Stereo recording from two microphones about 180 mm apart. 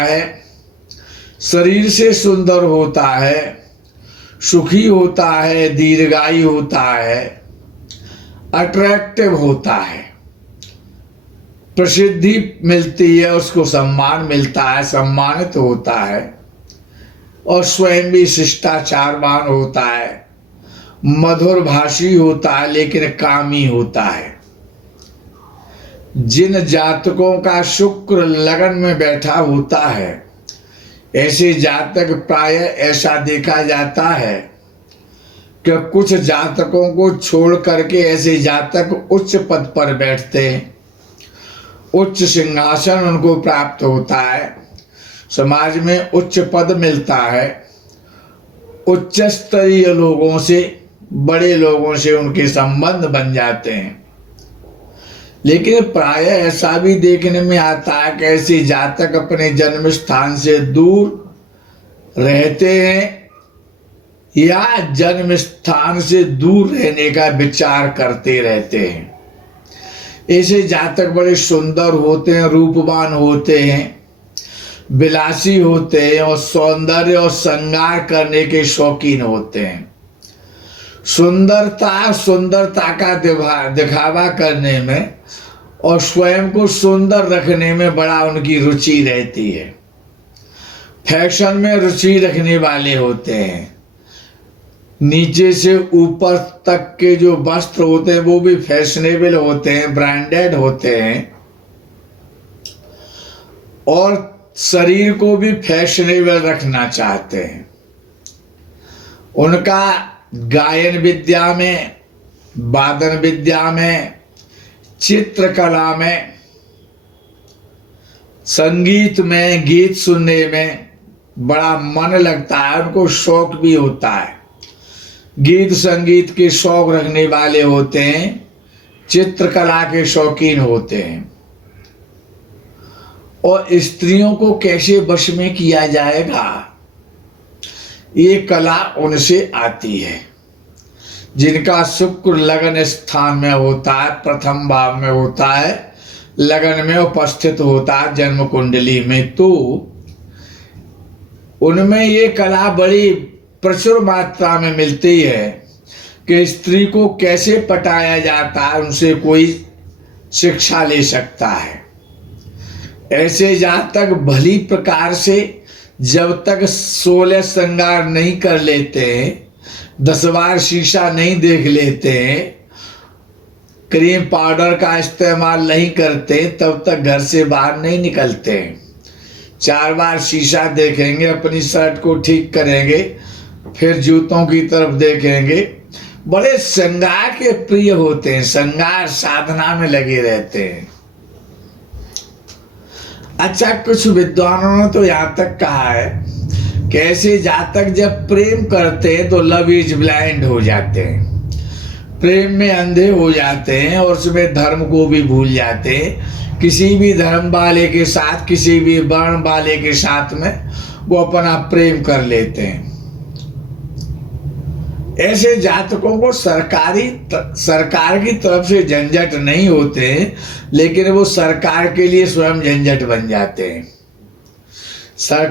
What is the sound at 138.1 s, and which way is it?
Speech, 60° left (ahead or behind).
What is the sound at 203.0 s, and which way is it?
Speech, 60° left (ahead or behind).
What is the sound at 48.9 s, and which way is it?
Speech, 60° left (ahead or behind).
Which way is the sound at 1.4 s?
60° left (ahead or behind).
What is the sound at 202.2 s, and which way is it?
Speech, 60° left (ahead or behind).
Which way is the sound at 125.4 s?
60° left (ahead or behind).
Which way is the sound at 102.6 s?
60° left (ahead or behind).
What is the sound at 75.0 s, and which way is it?
Speech, 60° left (ahead or behind).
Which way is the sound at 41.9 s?
60° left (ahead or behind).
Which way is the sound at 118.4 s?
60° left (ahead or behind).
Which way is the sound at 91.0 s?
60° left (ahead or behind).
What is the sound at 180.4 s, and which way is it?
Speech, 60° left (ahead or behind).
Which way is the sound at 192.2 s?
60° left (ahead or behind).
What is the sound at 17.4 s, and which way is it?
Speech, 60° left (ahead or behind).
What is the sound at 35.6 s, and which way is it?
Speech, 60° left (ahead or behind).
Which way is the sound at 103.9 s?
60° left (ahead or behind).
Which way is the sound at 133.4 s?
60° left (ahead or behind).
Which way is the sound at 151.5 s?
55° left (ahead or behind).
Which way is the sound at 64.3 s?
60° left (ahead or behind).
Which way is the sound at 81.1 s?
60° left (ahead or behind).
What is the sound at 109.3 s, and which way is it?
Speech, 60° left (ahead or behind).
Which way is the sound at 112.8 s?
60° left (ahead or behind).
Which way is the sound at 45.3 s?
60° left (ahead or behind).